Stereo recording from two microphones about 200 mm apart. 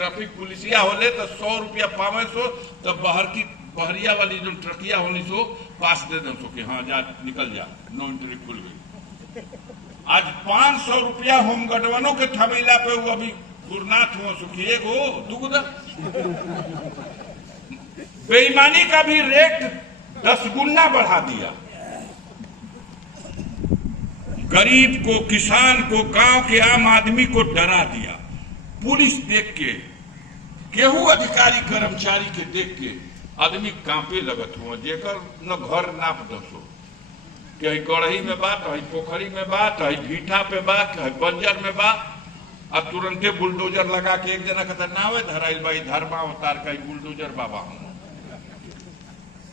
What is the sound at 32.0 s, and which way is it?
A man's voice, 25° right (ahead or behind).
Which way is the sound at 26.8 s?
45° right (ahead or behind).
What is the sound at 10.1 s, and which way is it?
A man's voice, 40° right (ahead or behind).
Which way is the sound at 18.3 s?
10° right (ahead or behind).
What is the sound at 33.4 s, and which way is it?
A man's voice, centre (ahead or behind).